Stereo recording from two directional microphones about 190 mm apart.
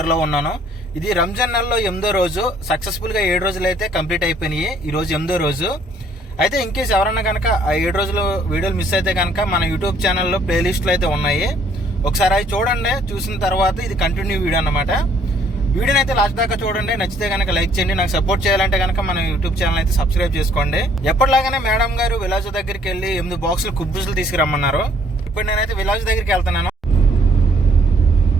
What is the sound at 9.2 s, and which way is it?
Speech, 55° left (ahead or behind).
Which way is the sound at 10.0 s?
5° right (ahead or behind).